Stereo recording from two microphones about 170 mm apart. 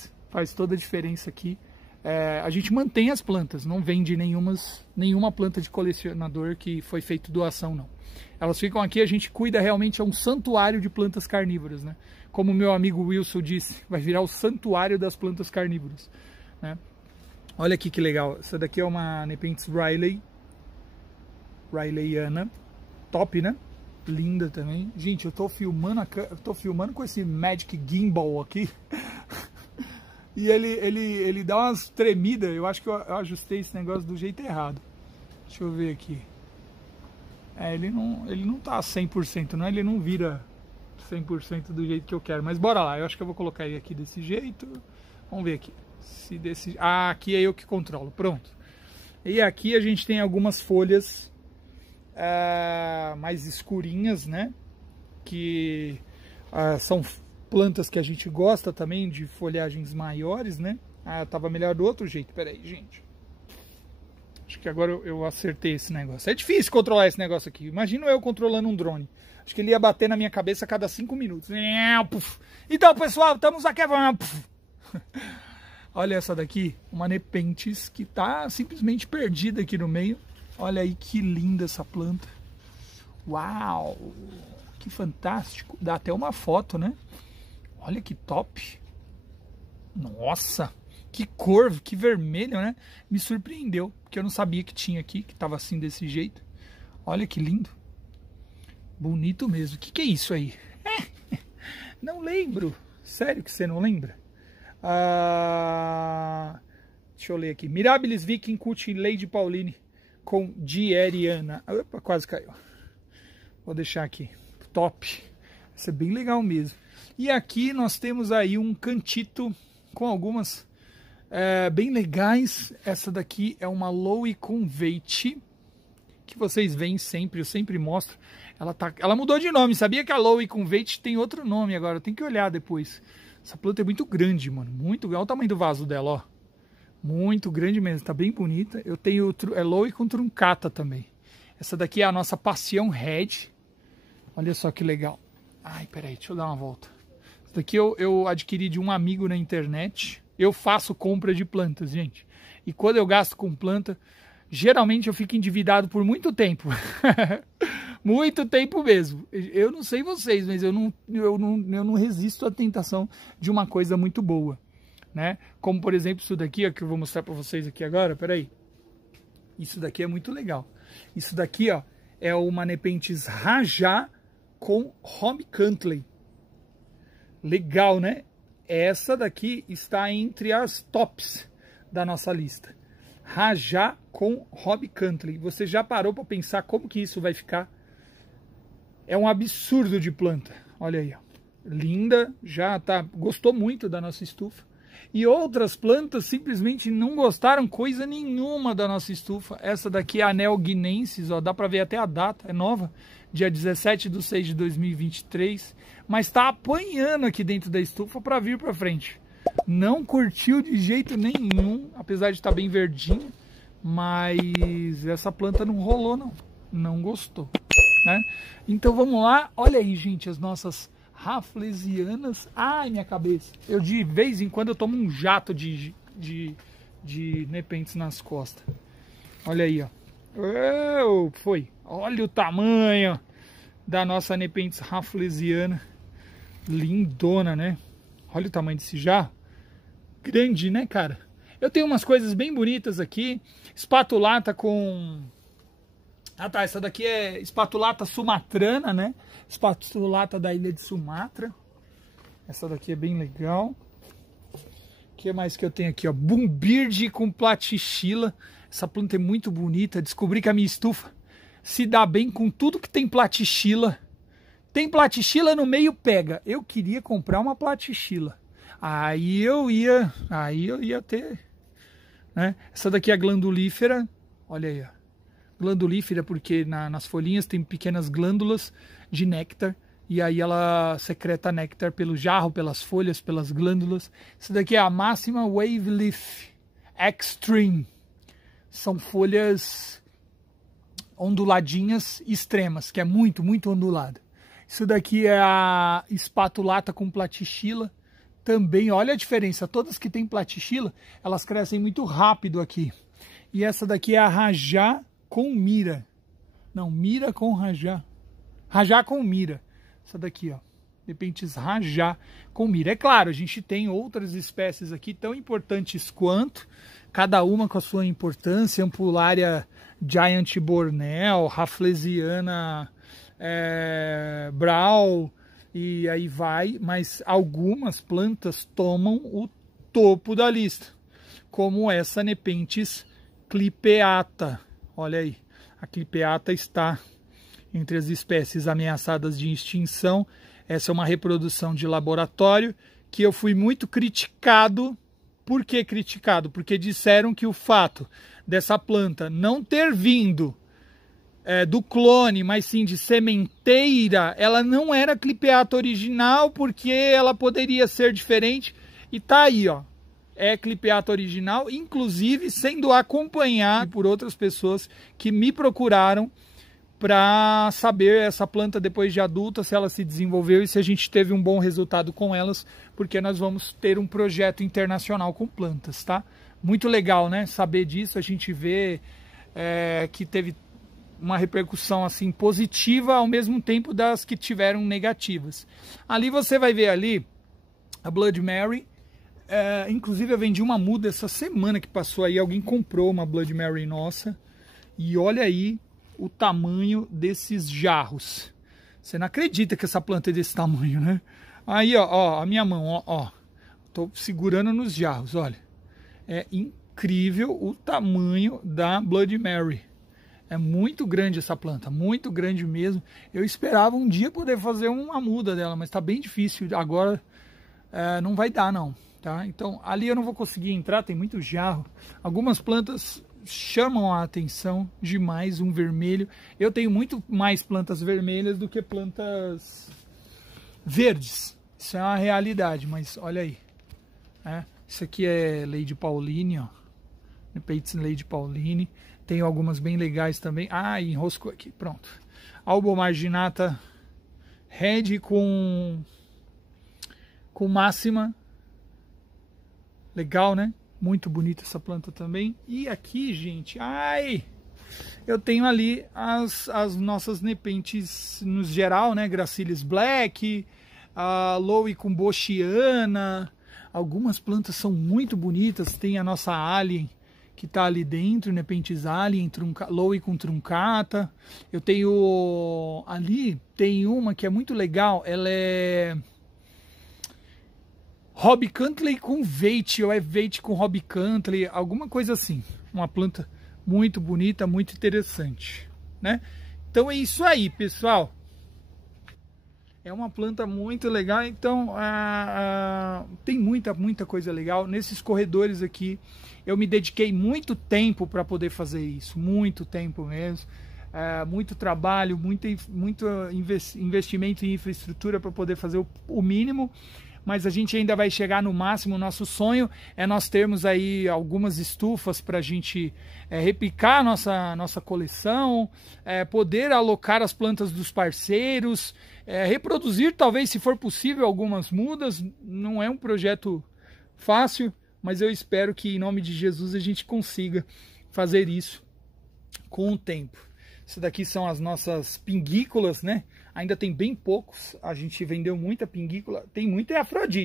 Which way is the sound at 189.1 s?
10° right (ahead or behind).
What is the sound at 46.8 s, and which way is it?
Speech, centre (ahead or behind).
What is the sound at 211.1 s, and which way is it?
Speech, centre (ahead or behind).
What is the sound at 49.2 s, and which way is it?
Speech, 15° right (ahead or behind).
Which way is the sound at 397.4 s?
Centre (ahead or behind).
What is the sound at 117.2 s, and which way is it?
Speech, 5° left (ahead or behind).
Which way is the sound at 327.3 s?
10° left (ahead or behind).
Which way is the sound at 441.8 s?
10° left (ahead or behind).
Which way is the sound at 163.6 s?
15° right (ahead or behind).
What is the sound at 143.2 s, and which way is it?
Speech, 20° right (ahead or behind).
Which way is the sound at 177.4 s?
10° right (ahead or behind).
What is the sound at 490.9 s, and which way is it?
Speech, 5° right (ahead or behind).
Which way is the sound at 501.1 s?
10° left (ahead or behind).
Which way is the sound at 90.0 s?
10° left (ahead or behind).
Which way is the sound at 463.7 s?
10° left (ahead or behind).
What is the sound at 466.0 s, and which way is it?
Speech, centre (ahead or behind).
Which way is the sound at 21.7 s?
15° right (ahead or behind).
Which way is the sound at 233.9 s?
5° right (ahead or behind).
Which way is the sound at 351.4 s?
Centre (ahead or behind).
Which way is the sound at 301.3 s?
20° left (ahead or behind).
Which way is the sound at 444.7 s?
Centre (ahead or behind).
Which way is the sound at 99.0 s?
Centre (ahead or behind).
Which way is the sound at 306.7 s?
30° right (ahead or behind).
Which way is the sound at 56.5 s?
15° right (ahead or behind).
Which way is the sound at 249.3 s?
35° right (ahead or behind).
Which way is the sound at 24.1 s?
15° right (ahead or behind).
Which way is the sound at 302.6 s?
5° left (ahead or behind).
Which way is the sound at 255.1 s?
25° right (ahead or behind).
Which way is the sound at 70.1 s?
10° right (ahead or behind).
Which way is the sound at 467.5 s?
5° left (ahead or behind).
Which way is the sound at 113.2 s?
5° right (ahead or behind).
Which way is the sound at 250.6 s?
15° right (ahead or behind).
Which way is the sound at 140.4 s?
Centre (ahead or behind).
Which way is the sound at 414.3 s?
10° left (ahead or behind).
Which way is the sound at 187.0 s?
10° right (ahead or behind).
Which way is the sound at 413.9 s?
30° left (ahead or behind).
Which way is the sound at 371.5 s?
20° left (ahead or behind).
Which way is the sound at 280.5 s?
5° left (ahead or behind).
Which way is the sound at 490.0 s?
5° left (ahead or behind).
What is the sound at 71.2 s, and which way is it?
Speech, 15° right (ahead or behind).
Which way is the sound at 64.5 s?
5° right (ahead or behind).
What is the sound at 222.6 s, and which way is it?
Speech, 25° right (ahead or behind).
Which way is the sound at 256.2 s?
10° left (ahead or behind).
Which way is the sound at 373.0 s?
Centre (ahead or behind).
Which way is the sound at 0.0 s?
20° right (ahead or behind).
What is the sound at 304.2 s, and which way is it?
Speech, 50° right (ahead or behind).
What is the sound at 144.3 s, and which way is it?
Speech, 70° right (ahead or behind).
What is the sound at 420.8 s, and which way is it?
Speech, 15° right (ahead or behind).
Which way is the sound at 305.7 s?
20° right (ahead or behind).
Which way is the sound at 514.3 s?
Centre (ahead or behind).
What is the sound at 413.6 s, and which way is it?
Speech, 15° left (ahead or behind).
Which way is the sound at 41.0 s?
5° left (ahead or behind).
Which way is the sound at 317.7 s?
15° left (ahead or behind).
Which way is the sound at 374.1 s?
Centre (ahead or behind).